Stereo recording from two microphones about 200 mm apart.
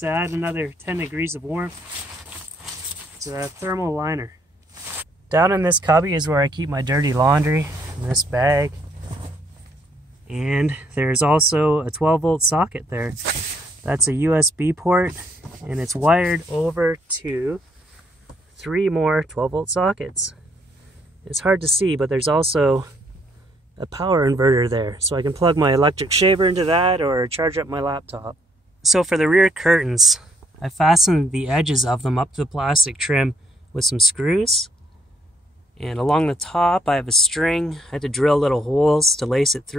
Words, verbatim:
to add another ten degrees of warmth. It's a thermal liner. Down in this cubby is where I keep my dirty laundry in this bag. And there's also a twelve volt socket there. That's a U S B port, and it's wired over to three more twelve volt sockets. It's hard to see, but there's also a power inverter there, so I can plug my electric shaver into that or charge up my laptop. So for the rear curtains, I fastened the edges of them up to the plastic trim with some screws, and along the top I have a string. I had to drill little holes to lace it through.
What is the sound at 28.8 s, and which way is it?
Speech, centre (ahead or behind).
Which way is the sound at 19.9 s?
Centre (ahead or behind).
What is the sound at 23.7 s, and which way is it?
Speech, 20° right (ahead or behind).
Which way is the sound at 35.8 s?
Centre (ahead or behind).